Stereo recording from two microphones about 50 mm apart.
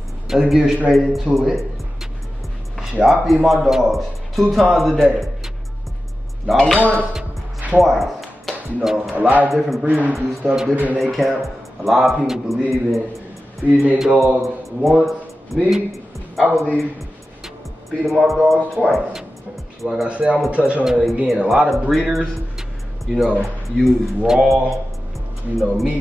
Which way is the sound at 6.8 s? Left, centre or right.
Right.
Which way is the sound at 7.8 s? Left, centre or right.
Centre.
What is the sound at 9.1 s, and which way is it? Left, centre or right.
A man's voice, right.